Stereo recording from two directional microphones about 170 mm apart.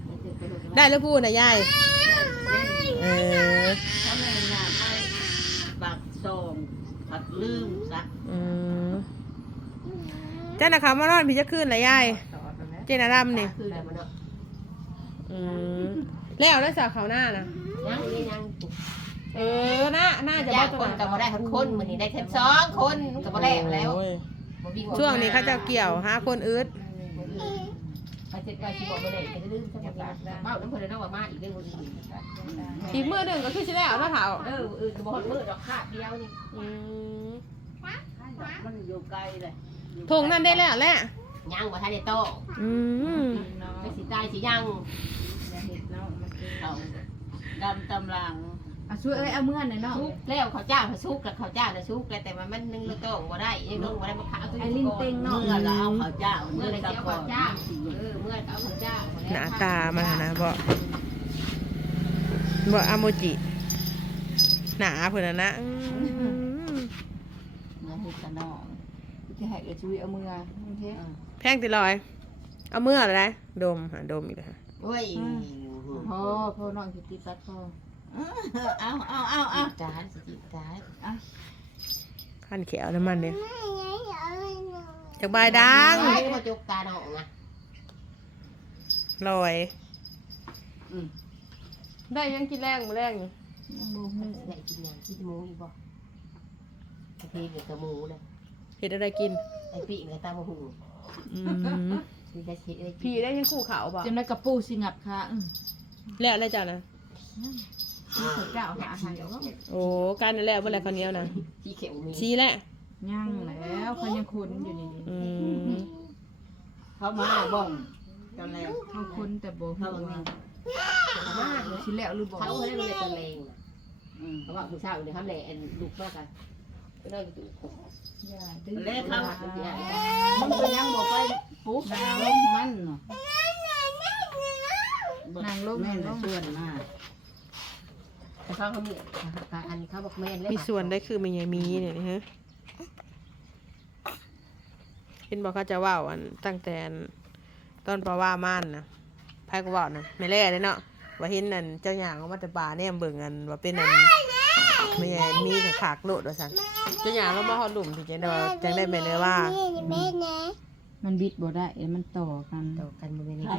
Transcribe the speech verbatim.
ได้แล้วพูดนะยายเออเขาไม่งานให้ปากซองผัดลืมซะอืมเจ้าหน้าเขามานอนพี่จะขึ้นเลยยายเจนดำนี่อืมแล้วได้จากเขาหน้านะเออหน้าหน้าจะบ้าคนกับมาได้คนคนเหมือนนี่ได้แค่สองคนกับมาได้แล้วช่วงนี้เขาจะเกี่ยวหาคนอึดไปเจ็ดไปชีบอกมาได้จะลืมจะมาเมาน้ำเพลินน้ำว่ามาอีกเรื่องนึงอีกมือหนึ่งก็คือชิแล้วนะเถาเออเออจะบอกมือดอกขาดเดียวนี่มันอยู่ไกลเลยทงนั่นได้แล้วแหละยังว่าท่านเดโต้ไปสีตายสียังดำตำลังช่วยเอาเมื่อน่ะเนาะแล้วเขาเจ้าเขาซุกแล้วเขาเจ้าน่ะซุกแล้วแต่มันนึ่งแล้วโต้บ่ได้ยังลงบ่ได้มาขาตัวนี้ก่อนเมื่อเราเอาเขาเจ้าเมื่อเราเอาเขาเจ้าเออเมื่อเอาเขาเจ้าหน้าตามันนะบ่บ่อะโมจิหนาเพิ่นน่ะนะอืมมันเฮ็ดตะนอจะให้ช่วยเอาเมื่อแพงติลอยเอาเมื่ออะไรดมหาดมอีกแล้วโอ้ยพ่อพ่อน้องสิติดตัดพ่อเอาเอาเอาเอาจานสิจานอ่ะขั้นเขียวน้ำมันเนี่ยจากใบดังมาจุกตาดอกนะลอยได้ยังกินแรงมาแรงมูมูได้กินอย่างที่มูอีกบ่ไอพีกับมูเลยเห็ดอะไรกินไอปีกับตาหูพี่ได้ยังคู่เขาบ่จนได้กระปูสิงับค่ะแล้วอะไรจ้ะนะเจ้าหาทางโอ้การนั่นแหละเมื่อไรคนนี้นะชี้แหละย่างแล้วเขายังคนอยู่นี่เขามาบ่งตอนแรกเขาคนแต่โบเขามาชี้แล้วหรือบ่เขาไม่ได้เลยตะเลงเขาบอกผู้ชายอยู่ในห้ามแหล่ลูกมากกันก็ได้ดูเล่เขามันก็ยังบอกไปปุ๊บนางล้มมันนางล้มแม่ชวนมาแต่เขาเขามีอันเขาบอกแม่เลยมีส่วนได้คือมันยังมีเนี่ยนะฮะเห็นบอกเขาจะว่าวอันตั้งแต่ต้นปลาว่าม่านนะไพ่ก็ว่าวนะไม่แล่เลยเนาะว่าเห็นนั่นเจ้าหยางเขามาแต่ป่าเนี่ยเบิ่งกันว่าเป็นอันไม่ใช่มีแต่ขากโลดว่าสั่นเจ้าหยางเรามาหอดหลุมถึงจะได้จังได้แม่เลยว่ามันบิดบ่ได้มันต่อกันต่อกันมันเป็นยังไง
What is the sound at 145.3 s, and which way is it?
Speech, 5° left (ahead or behind).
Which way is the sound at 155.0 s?
15° left (ahead or behind).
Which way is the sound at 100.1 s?
15° left (ahead or behind).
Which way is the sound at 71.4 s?
Centre (ahead or behind).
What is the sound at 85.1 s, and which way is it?
A woman's voice, 20° left (ahead or behind).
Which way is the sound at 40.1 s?
25° left (ahead or behind).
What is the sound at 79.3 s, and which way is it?
A woman's voice, 25° left (ahead or behind).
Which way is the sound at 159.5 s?
25° right (ahead or behind).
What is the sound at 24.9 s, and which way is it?
Speech, 25° left (ahead or behind).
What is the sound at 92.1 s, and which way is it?
A woman's voice, 25° left (ahead or behind).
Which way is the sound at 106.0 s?
30° left (ahead or behind).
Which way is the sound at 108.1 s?
15° left (ahead or behind).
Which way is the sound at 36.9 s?
25° left (ahead or behind).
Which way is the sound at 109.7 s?
25° left (ahead or behind).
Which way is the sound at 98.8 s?
25° left (ahead or behind).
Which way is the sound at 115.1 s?
35° left (ahead or behind).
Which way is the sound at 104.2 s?
Centre (ahead or behind).